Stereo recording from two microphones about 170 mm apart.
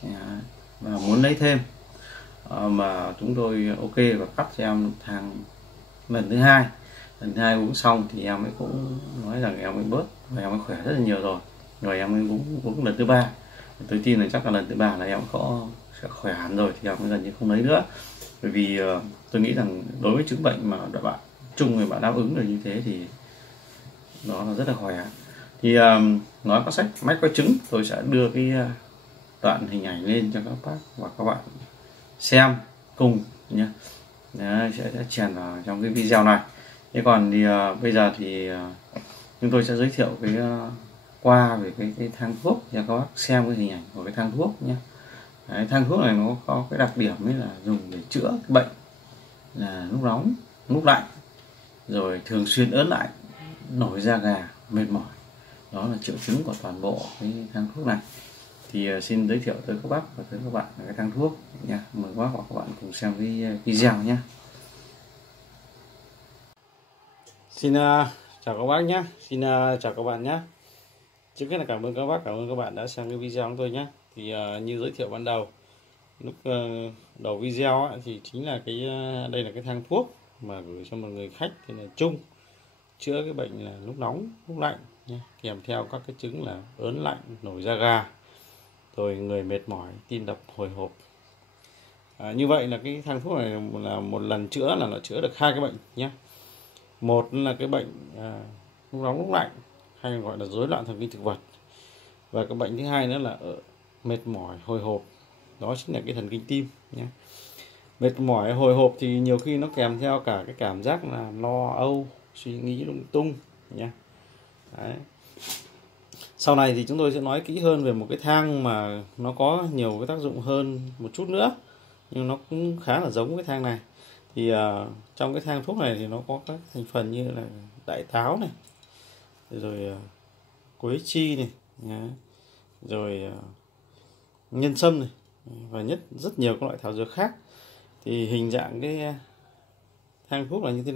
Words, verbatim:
mà muốn lấy thêm mà chúng tôi ok và cắt cho em thang lần thứ hai. Lần thứ hai uống xong thì em ấy cũng nói rằng em ấy bớt và em ấy khỏe rất là nhiều rồi. Rồi em ấy uống uống lần thứ ba, tôi tin là chắc là lần thứ ba là em có sẽ khỏe hẳn rồi thì em mới gần như không lấy nữa. Bởi vì uh, tôi nghĩ rằng đối với chứng bệnh mà bạn chung người bạn đáp ứng được như thế thì nó là rất là khỏe. Thì uh, nói có sách mách có chứng, tôi sẽ đưa cái uh, đoạn hình ảnh lên cho các bác và các bạn xem cùng nhé. Đấy, sẽ, sẽ chèn vào trong cái video này. Thế còn thì uh, bây giờ thì uh, chúng tôi sẽ giới thiệu cái uh, qua về cái, cái thang thuốc cho các bác xem cái hình ảnh của cái thang thuốc nhé. Đấy, thang thuốc này nó có cái đặc điểm ấy là dùng để chữa cái bệnh là lúc nóng, lúc lạnh, rồi thường xuyên ớn lạnh, nổi da gà, mệt mỏi. Đó là triệu chứng của toàn bộ cái thang thuốc này. Thì uh, xin giới thiệu tới các bác và tới các bạn cái thang thuốc nha. Mời các bác và các bạn cùng xem cái video nhé. Xin uh, chào các bác nhé. Xin uh, chào các bạn nhé. Trước hết là cảm ơn các bác, cảm ơn các bạn đã xem cái video của tôi nhé. Thì uh, như giới thiệu ban đầu lúc uh, đầu video ấy, thì chính là cái uh, đây là cái thang thuốc mà gửi cho một người khách thì là chung chữa cái bệnh là lúc nóng lúc lạnh nhé, kèm theo các cái chứng là ớn lạnh, nổi da gà, rồi người mệt mỏi, tim đập hồi hộp. À, như vậy là cái thang thuốc này là một lần chữa là nó chữa được hai cái bệnh nhé. Một là cái bệnh à, lúc nóng lúc lạnh hay gọi là rối loạn thần kinh thực vật, và cái bệnh thứ hai nữa là ở mệt mỏi hồi hộp, đó chính là cái thần kinh tim nhé. Mệt mỏi hồi hộp thì nhiều khi nó kèm theo cả cái cảm giác là lo âu, suy nghĩ lung tung nhé. Đấy. Sau này thì chúng tôi sẽ nói kỹ hơn về một cái thang mà nó có nhiều cái tác dụng hơn một chút nữa, nhưng nó cũng khá là giống cái thang này. Thì uh, trong cái thang thuốc này thì nó có các thành phần như là đại táo này, rồi uh, quế chi này, nhá. Rồi uh, nhân sâm này, và nhất rất nhiều các loại thảo dược khác. Thì hình dạng cái uh, thang thuốc là như thế này.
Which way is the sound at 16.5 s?
10° left (ahead or behind).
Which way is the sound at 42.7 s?
15° left (ahead or behind).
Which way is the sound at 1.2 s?
15° left (ahead or behind).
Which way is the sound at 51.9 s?
15° left (ahead or behind).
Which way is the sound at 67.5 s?
35° left (ahead or behind).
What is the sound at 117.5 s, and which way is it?
Speech, 35° left (ahead or behind).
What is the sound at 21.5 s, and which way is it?
Speech, 10° left (ahead or behind).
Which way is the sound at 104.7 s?
35° left (ahead or behind).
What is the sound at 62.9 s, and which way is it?
Speech, 10° left (ahead or behind).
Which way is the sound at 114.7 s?
45° left (ahead or behind).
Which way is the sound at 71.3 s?
40° left (ahead or behind).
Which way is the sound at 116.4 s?
35° left (ahead or behind).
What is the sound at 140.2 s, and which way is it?
Speech, 45° left (ahead or behind).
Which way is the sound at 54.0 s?
15° left (ahead or behind).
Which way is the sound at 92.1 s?
40° left (ahead or behind).